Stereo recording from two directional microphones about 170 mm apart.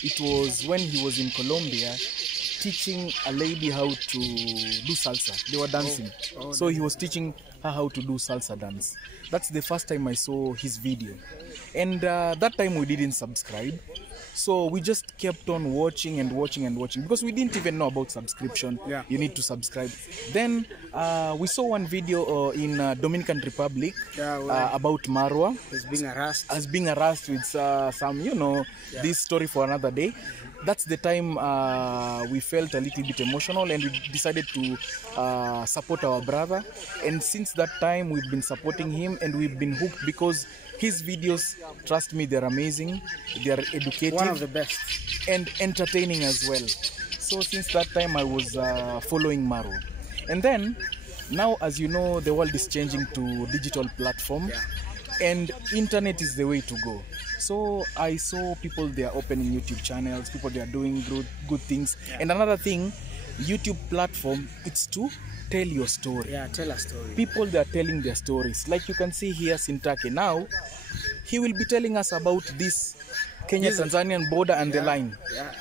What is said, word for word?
It was when he was in Colombia teaching a lady how to do salsa. They were dancing. Oh, oh, so he was teaching her how to do salsa dance. That's the first time I saw his video. And uh, that time we didn't subscribe. So we just kept on watching and watching and watching because we didn't even know about subscription. Yeah. You need to subscribe. Then uh, we saw one video uh, in uh, Dominican Republic yeah, well, uh, about Marwa. As being harassed. As being harassed with uh, some, you know, yeah. this story for another day. That's the time uh, we felt a little bit emotional and we decided to uh, support our brother. And since that time, we've been supporting him and we've been hooked because his videos, trust me, they're amazing. They're educative. One of the best. And entertaining as well. So since that time, I was uh, following Marwa. And then, now as you know, the world is changing to digital platform. Yeah. And internet is the way to go. So I saw people, they are opening YouTube channels, people, they are doing good, good things. Yeah. And another thing, YouTube platform, it's to tell your story. Yeah, tell a story. People, they are telling their stories. Like you can see here, Sintake. Now, he will be telling us about this Kenya-Tanzanian border and yeah. the line. Yeah.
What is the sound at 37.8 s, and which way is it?
Speech, 10° right (ahead or behind).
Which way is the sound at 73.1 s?
75° left (ahead or behind).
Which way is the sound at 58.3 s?
25° right (ahead or behind).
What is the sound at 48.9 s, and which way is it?
Speech, 20° right (ahead or behind).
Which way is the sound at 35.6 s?
10° right (ahead or behind).